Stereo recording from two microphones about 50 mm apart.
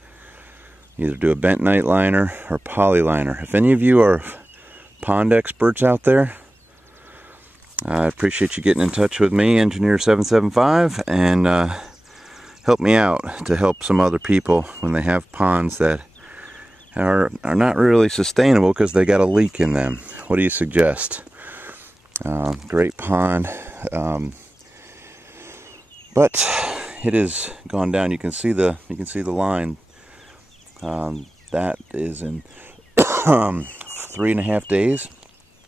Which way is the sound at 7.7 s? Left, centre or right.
Right.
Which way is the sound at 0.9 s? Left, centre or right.
Right.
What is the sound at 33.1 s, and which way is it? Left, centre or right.
Throat clearing, right.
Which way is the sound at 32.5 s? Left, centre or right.
Right.